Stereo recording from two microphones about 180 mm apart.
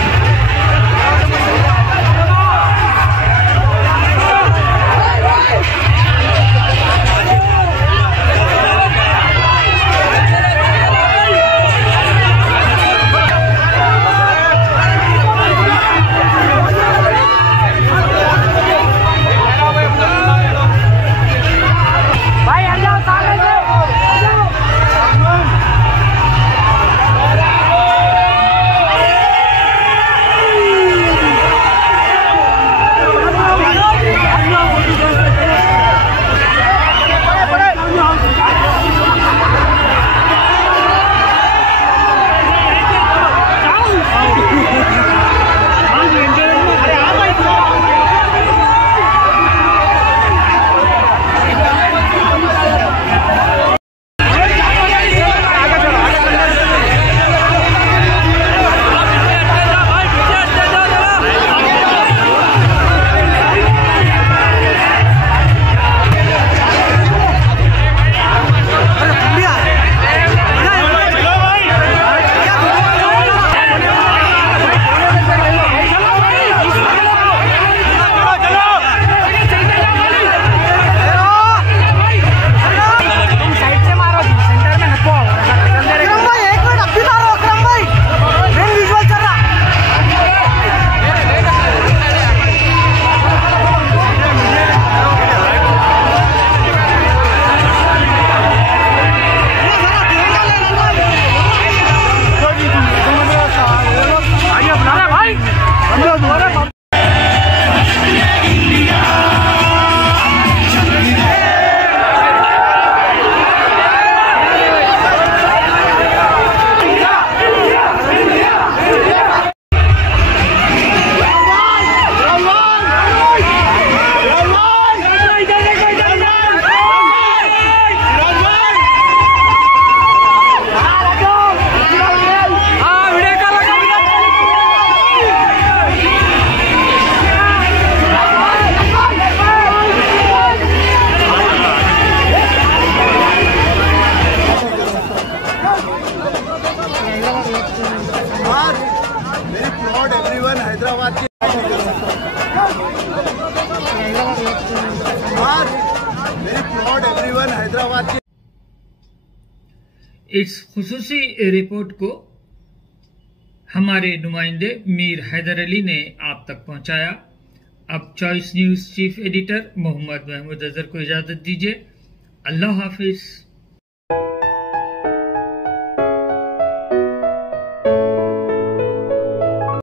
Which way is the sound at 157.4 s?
15° left (ahead or behind).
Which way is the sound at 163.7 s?
Centre (ahead or behind).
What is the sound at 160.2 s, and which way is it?
Speech, centre (ahead or behind).